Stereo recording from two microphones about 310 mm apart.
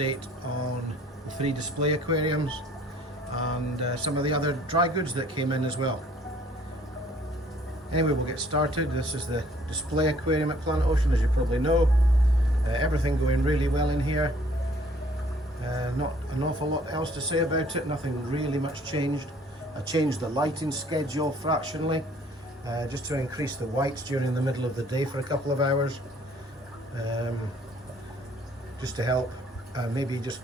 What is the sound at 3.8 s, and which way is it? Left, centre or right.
A man's voice, centre.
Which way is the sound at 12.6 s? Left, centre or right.
Centre.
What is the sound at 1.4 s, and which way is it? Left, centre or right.
A man's voice, right.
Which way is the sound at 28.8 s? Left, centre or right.
Centre.